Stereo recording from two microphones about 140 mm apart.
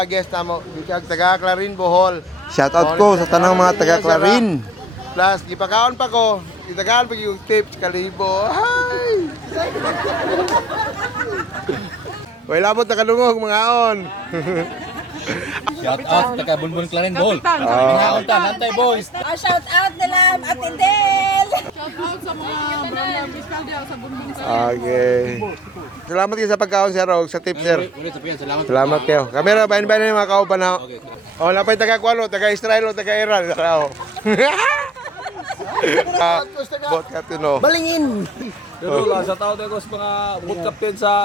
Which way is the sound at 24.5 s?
5° right (ahead or behind).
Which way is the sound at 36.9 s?
5° left (ahead or behind).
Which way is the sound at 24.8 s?
20° right (ahead or behind).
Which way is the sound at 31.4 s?
15° right (ahead or behind).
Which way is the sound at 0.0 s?
40° left (ahead or behind).